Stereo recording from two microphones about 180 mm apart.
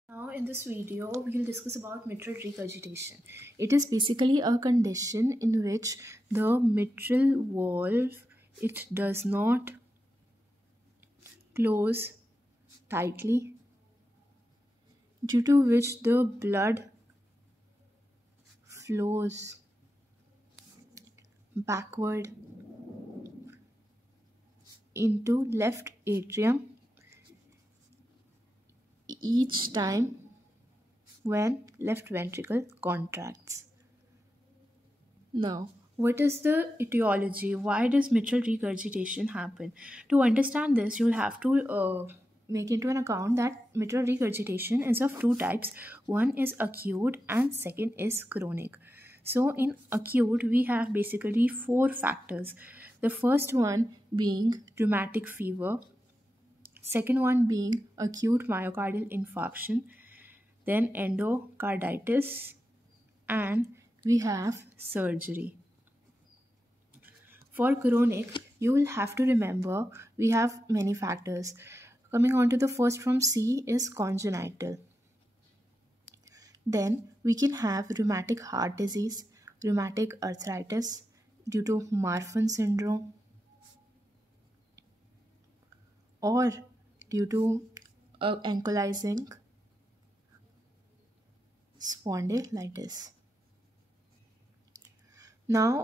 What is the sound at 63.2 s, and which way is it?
A woman's voice, 10° right (ahead or behind).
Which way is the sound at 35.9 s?
15° right (ahead or behind).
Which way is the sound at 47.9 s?
10° right (ahead or behind).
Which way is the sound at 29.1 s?
25° right (ahead or behind).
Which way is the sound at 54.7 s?
10° right (ahead or behind).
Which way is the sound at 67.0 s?
10° right (ahead or behind).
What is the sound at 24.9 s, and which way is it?
Speech, 15° right (ahead or behind).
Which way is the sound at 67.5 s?
10° right (ahead or behind).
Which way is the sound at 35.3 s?
25° right (ahead or behind).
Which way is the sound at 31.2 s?
15° right (ahead or behind).